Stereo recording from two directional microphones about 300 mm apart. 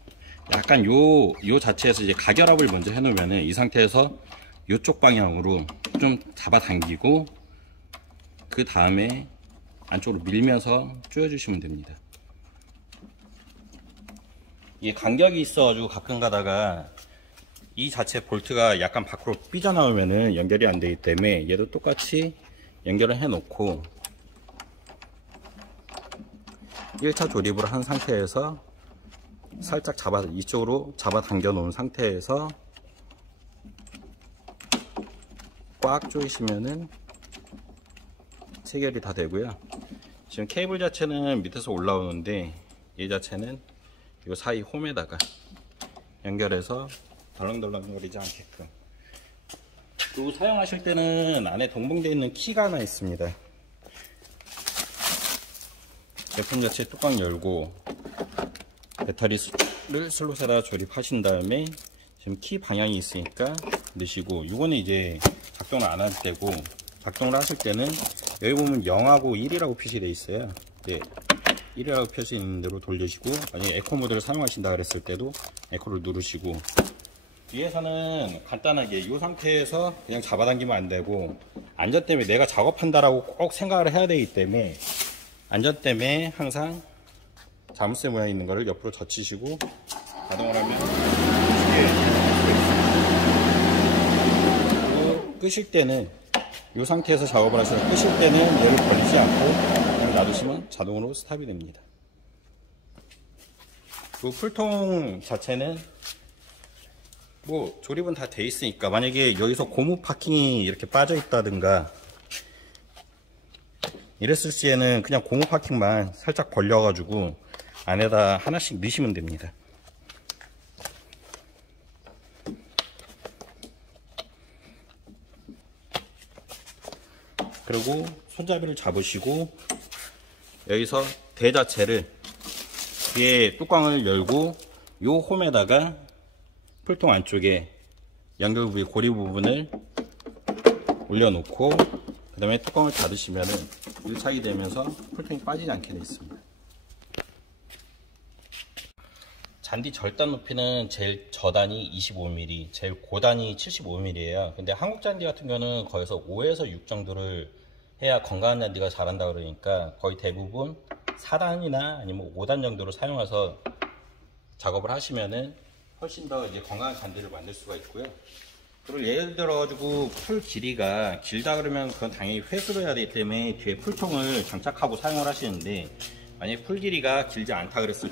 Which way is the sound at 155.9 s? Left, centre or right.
Centre.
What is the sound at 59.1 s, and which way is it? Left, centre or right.
A man's voice, centre.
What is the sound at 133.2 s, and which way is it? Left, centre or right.
Speech, centre.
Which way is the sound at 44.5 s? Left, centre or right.
Centre.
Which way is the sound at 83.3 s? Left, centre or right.
Centre.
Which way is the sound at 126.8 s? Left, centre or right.
Centre.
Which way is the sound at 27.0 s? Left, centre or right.
Centre.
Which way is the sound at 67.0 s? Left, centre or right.
Centre.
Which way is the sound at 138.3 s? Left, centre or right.
Centre.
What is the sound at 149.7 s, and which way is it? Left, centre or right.
Speech, centre.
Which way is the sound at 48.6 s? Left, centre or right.
Right.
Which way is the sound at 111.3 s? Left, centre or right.
Centre.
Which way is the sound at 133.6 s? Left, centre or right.
Centre.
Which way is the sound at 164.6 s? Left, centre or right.
Centre.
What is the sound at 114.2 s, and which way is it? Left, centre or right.
A man's voice, centre.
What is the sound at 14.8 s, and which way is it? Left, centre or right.
Speech, right.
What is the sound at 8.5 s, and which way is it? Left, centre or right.
Speech, right.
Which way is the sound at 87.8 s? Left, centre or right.
Centre.